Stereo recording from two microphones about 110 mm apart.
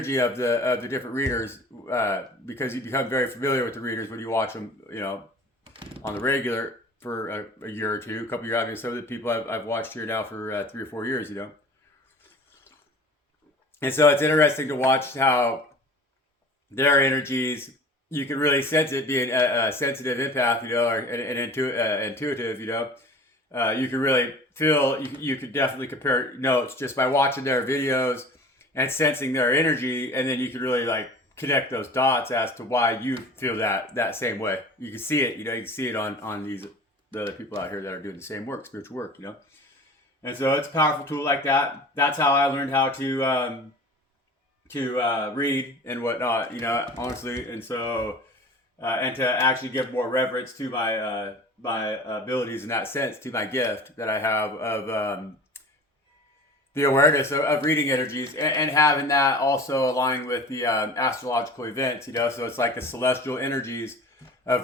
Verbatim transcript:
of the of the different readers uh, because you become very familiar with the readers when you watch them, you know, on the regular for a, a year or two, a couple of years. I mean, some of the people I've, I've watched here now for uh, three or four years, you know. And so it's interesting to watch how their energies, you can really sense it being a, a sensitive empath, you know, or an, an intu- uh, intuitive, you know. Uh, you can really feel, you, you could definitely compare notes just by watching their videos and sensing their energy, and then you could really like connect those dots as to why you feel that that same way. You can see it, you know, you can see it on on these the other people out here that are doing the same work, spiritual work, you know. And so it's a powerful tool like that. That's how I learned how to um, to uh, read and whatnot, you know, honestly. And so uh, and to actually give more reverence to my uh, my abilities in that sense, to my gift that I have of um, the awareness of, of reading energies, and, and having that also aligning with the um, astrological events, you know. So it's like the celestial energies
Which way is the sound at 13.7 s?
20° left (ahead or behind).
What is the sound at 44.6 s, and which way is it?
Speech, 20° left (ahead or behind).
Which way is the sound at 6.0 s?
25° left (ahead or behind).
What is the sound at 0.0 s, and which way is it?
Speech, 25° left (ahead or behind).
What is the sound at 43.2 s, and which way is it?
Speech, 20° left (ahead or behind).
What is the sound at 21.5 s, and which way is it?
Speech, 25° left (ahead or behind).